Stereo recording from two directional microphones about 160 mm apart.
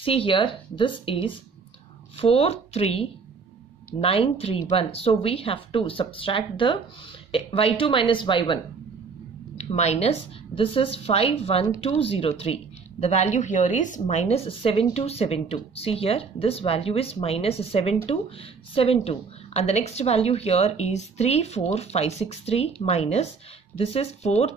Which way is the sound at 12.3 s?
40° left (ahead or behind).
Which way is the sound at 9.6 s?
40° left (ahead or behind).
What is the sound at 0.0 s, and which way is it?
Speech, 35° left (ahead or behind).